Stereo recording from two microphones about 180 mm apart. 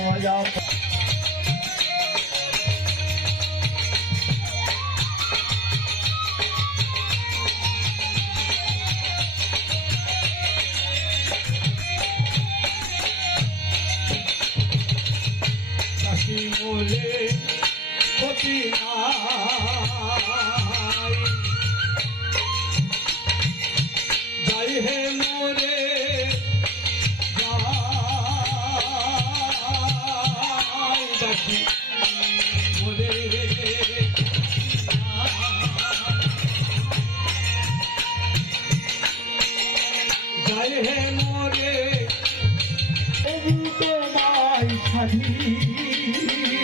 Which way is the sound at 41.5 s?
60° left (ahead or behind).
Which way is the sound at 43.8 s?
45° right (ahead or behind).